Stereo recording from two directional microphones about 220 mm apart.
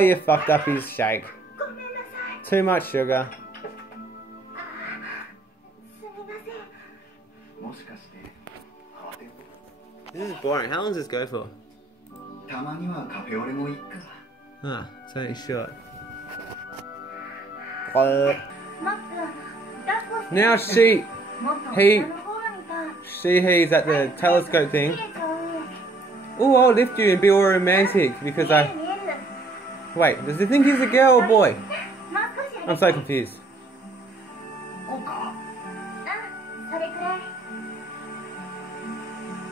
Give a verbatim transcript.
You fucked up his shake. Too much sugar. This is boring. How long does this go for? Ah, it's only short. Uh, now she, he, she, he's at the telescope thing. Oh, I'll lift you and be all romantic because I... Wait, does he think he's a girl or boy? I'm so confused.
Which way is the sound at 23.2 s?
10° left (ahead or behind).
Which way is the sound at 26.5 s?
10° left (ahead or behind).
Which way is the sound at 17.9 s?
10° left (ahead or behind).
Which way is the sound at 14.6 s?
20° left (ahead or behind).